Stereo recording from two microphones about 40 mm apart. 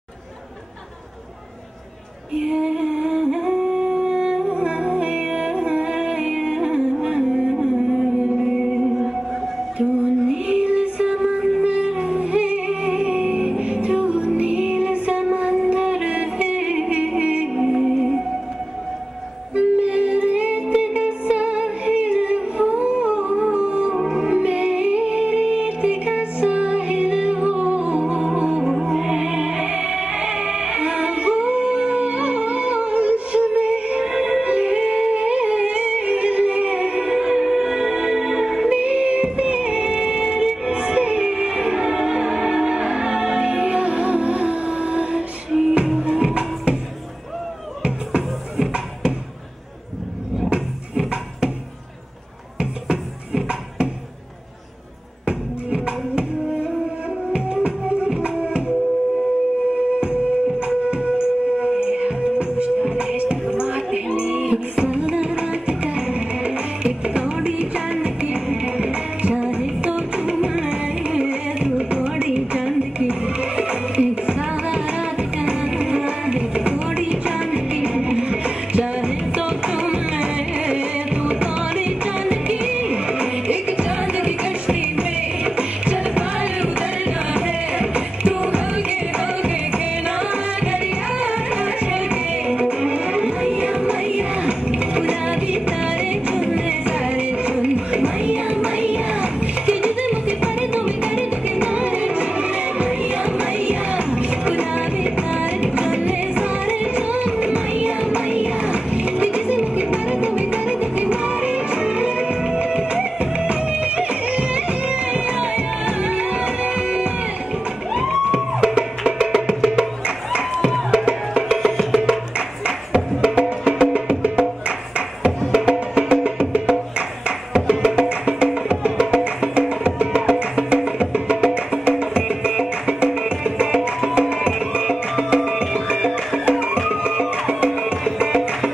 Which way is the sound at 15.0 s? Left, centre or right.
Right.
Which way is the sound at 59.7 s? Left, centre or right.
Right.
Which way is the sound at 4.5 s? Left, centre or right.
Right.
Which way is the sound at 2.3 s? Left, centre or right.
Right.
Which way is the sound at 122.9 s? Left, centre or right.
Right.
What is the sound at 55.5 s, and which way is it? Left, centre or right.
Music, right.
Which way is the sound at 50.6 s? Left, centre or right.
Centre.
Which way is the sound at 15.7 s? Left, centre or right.
Right.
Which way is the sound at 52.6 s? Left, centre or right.
Right.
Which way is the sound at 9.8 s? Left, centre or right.
Right.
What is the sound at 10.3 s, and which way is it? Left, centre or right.
Music, right.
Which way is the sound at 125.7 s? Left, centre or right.
Right.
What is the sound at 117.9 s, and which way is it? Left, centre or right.
Music, centre.